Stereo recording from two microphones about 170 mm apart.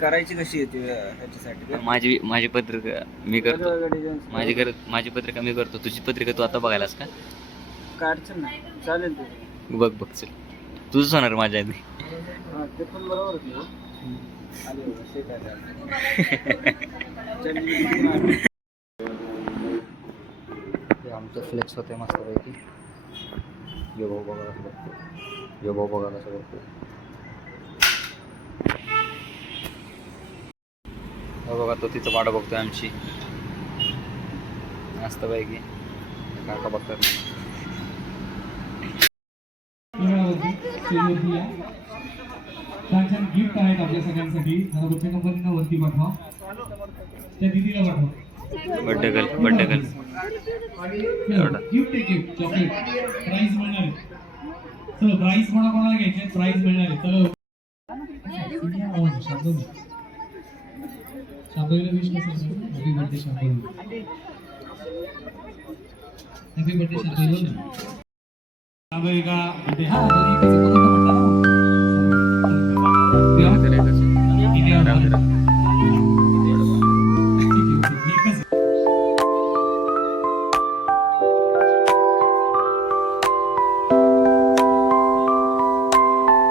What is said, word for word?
करायची कशी येते ह्याच्यासाठी? माझी माझी पत्रिका मी करतो, माझी कर माझी पत्रिका मी करतो, तुझी पत्रिका तू आता बघायलास का? काय अडचण नाही, चालेल ते बघ बघ चल, तुझंच होणार माझ्या आधी. हां ते पण बरोबर आमचं फ्लेक्स होते मस्तपैकी. यो भाऊ बघा कसं बघतो, यो भाऊ बघा कसं बघतो. बघा तो तिथं वाट बघतोय आमची मस्तपैकी. काका बघतात छान छान गिफ्ट आहेत आपल्या सगळ्यांसाठी. रुपये कंपनीनं वरती पाठवा, त्या दिदीला पाठवा. Birthday girl birthday girl gift आहे, गिफ्ट चॉकलेट प्राइस मिळणार आहे. चलो प्राइस कोणा कोणाला घ्यायचे, प्राइस मिळणार आहे. चलो शाबू शाबूला विश नसेल, हॅपी बर्थडे शाबू, हॅपी बर्थडे शाबू. शाबू का बर्थडे हा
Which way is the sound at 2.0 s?
25° left (ahead or behind).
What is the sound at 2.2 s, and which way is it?
Speech, 10° left (ahead or behind).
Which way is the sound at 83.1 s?
Centre (ahead or behind).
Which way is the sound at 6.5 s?
10° left (ahead or behind).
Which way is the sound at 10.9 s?
Centre (ahead or behind).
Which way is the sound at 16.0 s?
5° left (ahead or behind).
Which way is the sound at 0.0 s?
70° left (ahead or behind).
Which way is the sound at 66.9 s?
Centre (ahead or behind).